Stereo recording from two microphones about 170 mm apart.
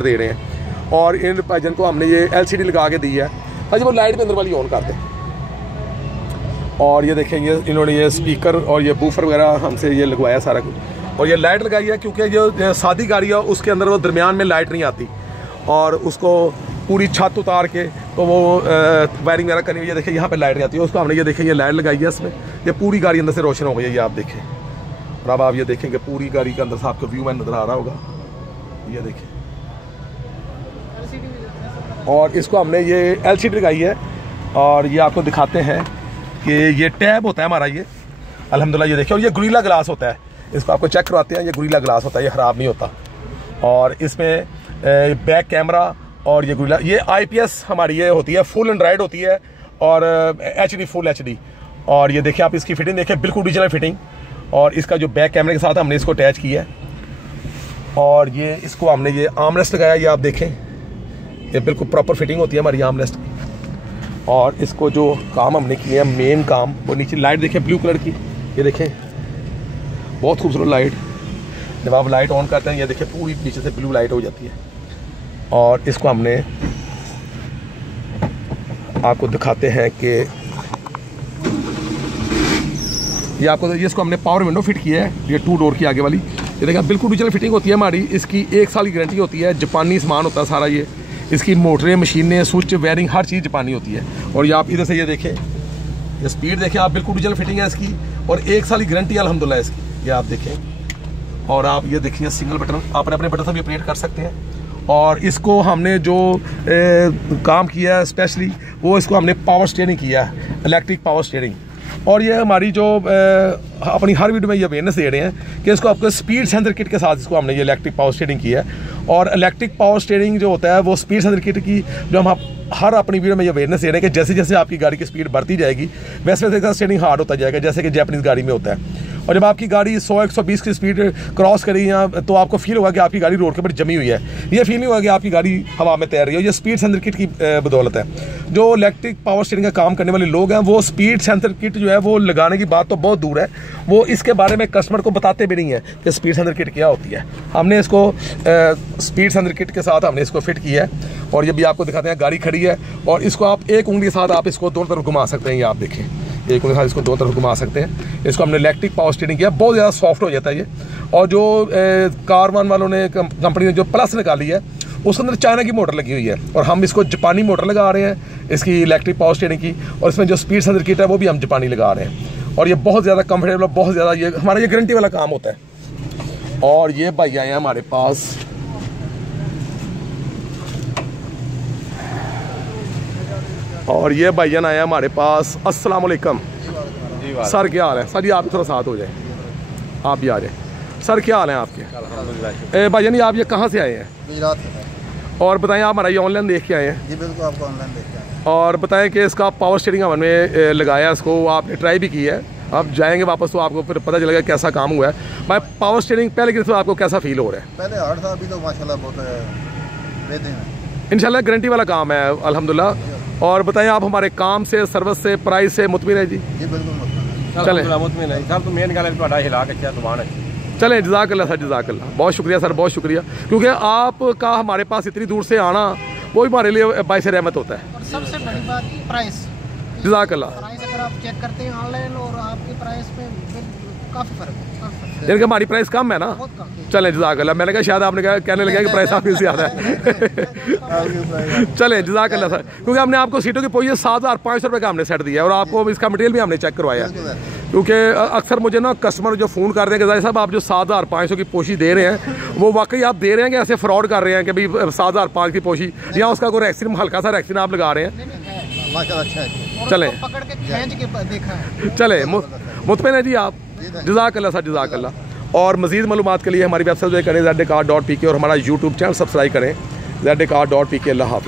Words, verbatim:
दे रहे हैं और इन भाईजान को हमने ये एलसीडी लगा के दी है। अच्छा वो लाइट भी अंदर वाली ऑन कर दें। और ये देखेंगे इन्होंने ये स्पीकर और ये बूफर वगैरह हमसे ये लगवाया सारा कुछ और ये लाइट लगाई है क्योंकि जो सादी गाड़ी है उसके अंदर वो दरमियान में लाइट नहीं आती और उसको पूरी छत उतार के तो वो वायरिंग वगैरह करनी हुई है। देखिए यहाँ पे लाइट नहीं आती है उसको हमने ये देखें ये लाइट लगाई है इसमें, ये पूरी गाड़ी अंदर से रोशन हो गई है, ये आप देखें। और अब आप ये देखेंगे पूरी गाड़ी के अंदर से आपको व्यू में नज़र आ रहा होगा, ये देखें। और इसको हमने ये एल सी डी लगाई है और ये आपको दिखाते हैं कि ये टैब होता है हमारा ये अल्हम्दुलिल्लाह, ये देखिए। और ये गोरिल्ला ग्लास होता है, इसको आपको चेक करवाते हैं, ये गोरिल्ला ग्लास होता है, ये ख़राब नहीं होता। और इसमें बैक कैमरा और ये गोरिल्ला, ये आई पी एस हमारी ये होती है, फुल एंड्रॉयड होती है और H D full H D. और ये देखिए आप इसकी फिटिंग देखें, बिल्कुल ओरिजिनल फिटिंग। और इसका जो बैक कैमरे के साथ हमने इसको अटैच किया है और ये इसको हमने ये आर्मरेस्ट लगाया, ये आप देखें, ये बिल्कुल प्रॉपर फिटिंग होती है हमारी आर्मरेस्ट की। और इसको जो काम हमने किया है मेन काम, वो नीचे लाइट देखें ब्लू कलर की, ये देखें बहुत खूबसूरत लाइट। जब आप लाइट ऑन करते हैं ये देखें पूरी नीचे से ब्लू लाइट हो जाती है। और इसको हमने आपको दिखाते हैं कि ये आपको ये इसको हमने पावर विंडो फिट किया है, ये टू डोर की आगे वाली, ये देखिए बिल्कुल ओरिजिनल फिटिंग होती है हमारी। इसकी एक साल की गारंटी होती है, जापानी सामान होता है सारा ये। इसकी मोटरें, मशीनें, स्विच, वायरिंग हर चीज़ जापानी होती है। और ये आप इधर से ये देखें, ये स्पीड देखें आप, बिल्कुल ओरिजिनल फिटिंग है इसकी और एक साल की गारंटी है अल्हम्दुलिल्लाह इसकी, ये आप देखें। और आप ये देखिए सिंगल बटन, आप अपने बटन से भी ऑपरेट कर सकते हैं। और इसको हमने जो ए, काम किया है स्पेशली, वो इसको हमने पावर स्टीयरिंग किया है, इलेक्ट्रिक पावर स्टीयरिंग। और ये हमारी जो ए, अपनी हर वीडियो में ये अवेयरनेस दे रहे हैं कि इसको आपको स्पीड सेंसर किट के साथ इसको हमने ये इलेक्ट्रिक पावर स्टीयरिंग किया है। और इलेक्ट्रिक पावर स्टीयरिंग जो होता है वो स्पीड सेंसर किट की जो हम हर अपनी वीडियो में ये अवेयरनेस दे रहे हैं कि जैसे जैसे आपकी गाड़ी की स्पीड बढ़ती जाएगी वैसे वैसे स्टीयरिंग हार्ड होता जाएगा, जैसे कि जापानीज़ गाड़ी में होता है। और जब आपकी गाड़ी सौ एक सौ बीस की स्पीड क्रॉस करेगी यहाँ तो आपको फील होगा कि आपकी गाड़ी रोड के ऊपर जमी हुई है, ये फील नहीं होगा कि आपकी गाड़ी हवा में तैर रही है। ये स्पीड सेंसर किट की बदौलत है। जो इलेक्ट्रिक पावर स्टीयरिंग का काम करने वाले लोग हैं वो स्पीड सेंसर किट जो है वो लगाने की बात तो बहुत दूर है, वो इसके बारे में कस्टमर को बताते भी नहीं है कि स्पीड सेंसर किट क्या होती है। हमने इसको स्पीड सेंसर किट के साथ हमने इसको फिट किया है। और ये भी आपको दिखाते हैं, गाड़ी खड़ी है और इसको आप एक उंगली के साथ आप इसको दोनों तरफ घुमा सकते हैं, ये आप देखें, एक उंगली के साथ इसको दोनों तरफ घुमा सकते हैं। इसको हमने इलेक्ट्रिक पावर स्टीयरिंग किया, बहुत ज़्यादा सॉफ्ट हो जाता है ये। और जो कारवान वालों ने कंपनी ने जो प्लस निकाली है उसके अंदर चाइना की मोटर लगी हुई है और हम इसको जापानी मोटर लगा रहे हैं इसकी इलेक्ट्रिक पावर स्टीयरिंग की। और इसमें जो स्पीड सेंसर किट है वो भी हम जापानी लगा रहे हैं। और ये बहुत ज़्यादा कंफर्टेबल, बहुत ज़्यादा ये हमारा ये गारंटी वाला काम होता है। और ये भाई आए हैं हमारे पास, और ये भाईजान आया हमारे पास। अस्सलाम वालेकुम सर, क्या हाल है सर? ये आप थोड़ा साथ हो जाए, आप भी आ जाए सर। क्या हाल है आपके? भाईजान आप ये कहाँ से आए हैं? गुजरात से। और बताएं आप हमारा ये ऑनलाइन देख के आए हैं? जी बिल्कुल, आपको ऑनलाइन देख के आए हैं। और बताएं कि इसका पावर स्टीयरिंग हमने लगाया, इसको आपने ट्राई भी की है, आप जाएंगे वापस तो आपको फिर पता चलेगा कैसा काम हुआ है। भाई पावर स्टीयरिंग पहले की आपको कैसा फील हो रहा है? पहले हार्ड था, अभी तो माशाल्लाह बहुत बेहतरीन है। इंशाल्लाह गारंटी वाला काम है अल्हम्दुलिल्लाह। और बताएं आप हमारे काम से, सर्विस से, प्राइस से मुतमिन है? जी जी बिल्कुल चलें, मुतमिन है सर। तो मेन गल है हिला के अच्छा दुकान है। चलें, जज़ाकल्लाह सर, जज़ाकल्लाह, बहुत शुक्रिया सर, बहुत शुक्रिया। क्योंकि आपका हमारे पास इतनी दूर से आना वो भी हमारे लिए बाइस रहमत होता है। और सबसे बड़ी बात प्राइस, जज़ाकल्लाह। प्राइस अगर आप चेक करते हैं ऑनलाइन और आपकी प्राइस में काफ़ी फ़र्क है, यानी कि हमारी प्राइस कम है ना। चलें, जज़ाकल्लाह। मैंने कहा शायद आपने कहा कहने लगा कि प्राइस आपकी ज़्यादा है। चलें, जज़ाकल्लाह सर। क्योंकि हमने आपको सीटों की पोजीशन सात हज़ार पाँच सौ रुपये का हमने सेट दिया है और आपको इसका मटेरियल भी हमने चेक करवाया है। क्योंकि अक्सर मुझे ना कस्टमर जो फ़ोन कर रहे हैं कि जाहिर साहब आप जो सात हज़ार पाँच सौ की पोशी दे रहे हैं वो वाकई आप दे रहे हैं कि ऐसे फ्रॉड कर रहे हैं कि भाई सात हज़ार पाँच की पोशी या उसका कोई रैक्सीन, हल्का सा रैक्सीन आप लगा रहे हैं? चलें, पकड़ के खींच के देखा है। चलें, मुतमिन है जी आप? जज़ाकल्लाह सर, जज़ाकल्लाह। और मज़ीद मालूमात के लिए हमारी वेबसाइट पर करें Z A car dot P के और हमारा यूट्यूब चैनल सब्सक्राइब करें Z A car dot P के। अल्लाह हाफ़िज़।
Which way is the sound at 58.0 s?
20° right (ahead or behind).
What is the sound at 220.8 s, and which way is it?
Speech, 5° right (ahead or behind).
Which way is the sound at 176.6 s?
30° right (ahead or behind).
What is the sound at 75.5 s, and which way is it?
Speech, 5° right (ahead or behind).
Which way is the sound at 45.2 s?
10° right (ahead or behind).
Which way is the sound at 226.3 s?
5° right (ahead or behind).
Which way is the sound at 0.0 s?
10° right (ahead or behind).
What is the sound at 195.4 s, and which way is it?
Speech, 5° right (ahead or behind).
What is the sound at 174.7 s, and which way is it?
Speech, 20° right (ahead or behind).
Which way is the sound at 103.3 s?
Centre (ahead or behind).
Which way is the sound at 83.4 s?
15° right (ahead or behind).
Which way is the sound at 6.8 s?
20° right (ahead or behind).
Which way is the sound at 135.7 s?
5° right (ahead or behind).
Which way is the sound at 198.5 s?
5° right (ahead or behind).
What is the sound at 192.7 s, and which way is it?
Speech, centre (ahead or behind).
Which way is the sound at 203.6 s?
5° right (ahead or behind).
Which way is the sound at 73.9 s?
5° right (ahead or behind).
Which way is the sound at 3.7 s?
25° right (ahead or behind).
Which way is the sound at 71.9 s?
20° right (ahead or behind).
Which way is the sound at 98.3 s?
25° right (ahead or behind).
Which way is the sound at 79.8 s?
15° right (ahead or behind).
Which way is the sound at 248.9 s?
15° right (ahead or behind).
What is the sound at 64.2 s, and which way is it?
Speech, 10° right (ahead or behind).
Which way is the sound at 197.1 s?
20° right (ahead or behind).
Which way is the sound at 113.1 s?
5° right (ahead or behind).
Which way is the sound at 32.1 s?
25° right (ahead or behind).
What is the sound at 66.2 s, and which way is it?
Speech, 15° left (ahead or behind).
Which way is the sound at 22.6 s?
5° right (ahead or behind).